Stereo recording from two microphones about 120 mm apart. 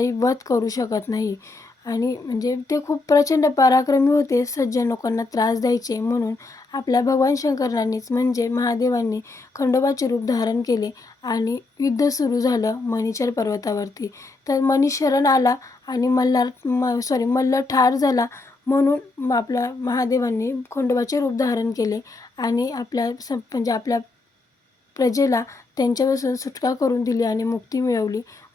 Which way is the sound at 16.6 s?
20° left (ahead or behind).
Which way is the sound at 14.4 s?
30° left (ahead or behind).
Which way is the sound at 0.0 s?
30° left (ahead or behind).